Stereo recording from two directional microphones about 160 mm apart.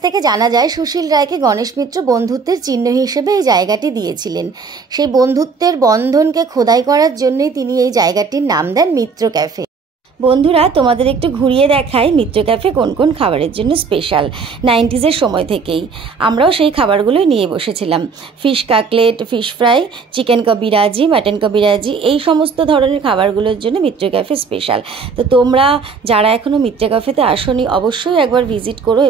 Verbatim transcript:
থেকে জানা যায় সুশীল রায়কে গণেশ মিত্র বন্ধুত্বের চিহ্ন হিসেবে এই জায়গাটি দিয়েছিলেন। সেই বন্ধুত্বের বন্ধনকে খোদাই করার জন্যই তিনি এই জায়গাটির নাম দেন মিত্র ক্যাফে। বন্ধুরা, তোমাদের একটু ঘুরিয়ে দেখাই মিত্র ক্যাফে কোন কোন খাবারের জন্য স্পেশাল নাইনটিজের সময় থেকেই। আমরাও সেই খাবারগুলোই নিয়ে বসেছিলাম। Fish cutlet, fish fry, chicken কবিরাজি, মাটন কবিরাজি, এই সমস্ত ধরনের খাবারগুলোর জন্য মিত্র ক্যাফে স্পেশাল। তো তোমরা যারা এখনও মিত্র ক্যাফেতে আসোনি অবশ্যই একবার ভিজিট করো।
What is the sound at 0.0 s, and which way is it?
Speech, 25° right (ahead or behind).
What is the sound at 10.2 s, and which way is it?
A woman's voice, 35° right (ahead or behind).